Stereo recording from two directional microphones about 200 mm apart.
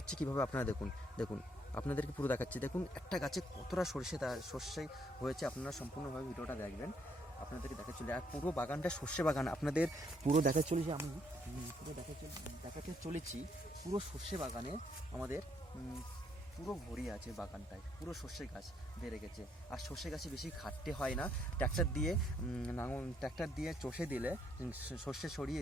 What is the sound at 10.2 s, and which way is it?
Speech, 35° right (ahead or behind).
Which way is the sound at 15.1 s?
5° right (ahead or behind).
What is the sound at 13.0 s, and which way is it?
Speech, 25° right (ahead or behind).